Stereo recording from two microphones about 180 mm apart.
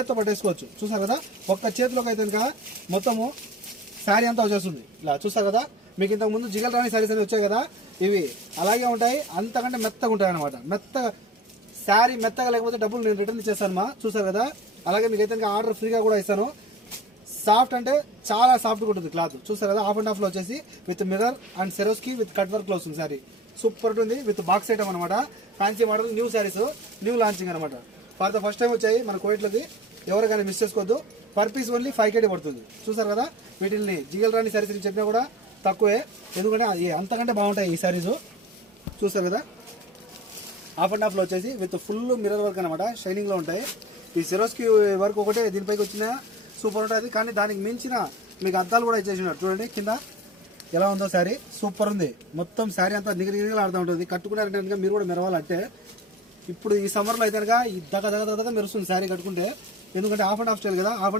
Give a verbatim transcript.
పట్టేసుకోవచ్చు. చూసారు కదా, ఒక్క చేతిలోకి అయితే కనుక మొత్తము శారీ అంతా వచ్చేస్తుంది. ఇలా చూసారు కదా, మీకు ఇంతకు ముందు జిగల్ రాణి శారీస్ అనేవి వచ్చాయి కదా, ఇవి అలాగే ఉంటాయి, అంతకంటే మెత్తగా ఉంటాయి అనమాట. మెత్తగా శారీ మెత్తగా లేకపోతే డబ్బులు నేను రిటర్న్ ఇచ్చేస్తాను మా. చూసారు కదా, అలాగే మీకు అయితే ఆర్డర్ ఫ్రీగా కూడా ఇస్తాను. సాఫ్ట్ అంటే చాలా సాఫ్ట్గా ఉంటుంది క్లాత్. చూసారు కదా, హాఫ్ అండ్ హాఫ్లో వచ్చేసి with mirror and సెరోస్కి with cut వర్క్లో వస్తుంది శారీ. సూపర్ ఉంటుంది విత్ బాక్స్ ఐటమ్ అనమాట. Fancy model new saris, new launching అనమాట. ఫర్ ద ఫస్ట్ టైం వచ్చాయి మన కోవిడ్లోకి, ఎవరికైనా మిస్ చేసుకోవద్దు. Per piece only five KT పడుతుంది. చూసారు కదా, వీటిని జిగల్ రాణి శారీస్ చెప్పినా కూడా తక్కువే, ఎందుకంటే అంతకంటే బాగుంటాయి ఈ శారీస్. చూసారు కదా, హాఫ్ అండ్ హాఫ్లో వచ్చేసి విత్ ఫుల్ మిర్రర్ వర్క్ అనమాట, షైనింగ్లో ఉంటాయి. ఈ సెరోస్కి వర్క్ ఒకటే దీనిపైకి వచ్చిన సూపర్ ఉంటుంది, కానీ దానికి మించిన మీకు అద్దాలు కూడా ఇచ్చేసినారు. చూడండి కింద ఎలా ఉందో శారీ, సూపర్ ఉంది. మొత్తం శారీ అంతా నిగరి నిగరిగా ఆడుతూ ఉంటుంది. కట్టుకున్నారంటే కనుక మీరు కూడా మెరవాలంటే, ఇప్పుడు ఈ సమ్మర్లో అయితే కనుక ఈ దగ దగ దగ మెరుస్తుంది శారీ కట్టుకుంటే, ఎందుకంటే హాఫ్ అండ్ హాఫ్ స్టైల్ కదా. హాఫ్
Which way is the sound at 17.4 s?
30° right (ahead or behind).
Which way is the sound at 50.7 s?
50° right (ahead or behind).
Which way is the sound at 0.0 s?
40° right (ahead or behind).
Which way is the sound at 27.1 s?
25° right (ahead or behind).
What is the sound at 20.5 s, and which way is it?
Speech, 25° right (ahead or behind).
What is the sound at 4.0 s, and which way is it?
Speech, 30° right (ahead or behind).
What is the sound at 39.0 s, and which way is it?
Speech, 50° right (ahead or behind).